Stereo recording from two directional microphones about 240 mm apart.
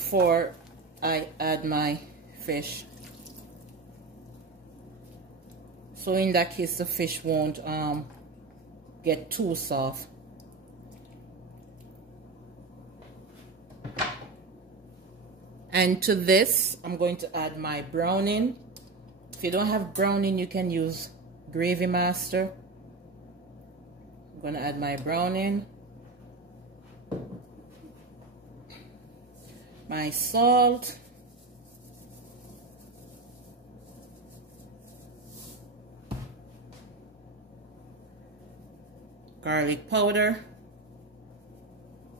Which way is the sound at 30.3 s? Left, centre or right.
Right.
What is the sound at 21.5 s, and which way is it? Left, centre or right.
Speech, right.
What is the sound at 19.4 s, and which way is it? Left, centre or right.
A woman's voice, right.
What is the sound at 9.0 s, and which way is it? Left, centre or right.
A woman's voice, right.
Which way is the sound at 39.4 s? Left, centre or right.
Right.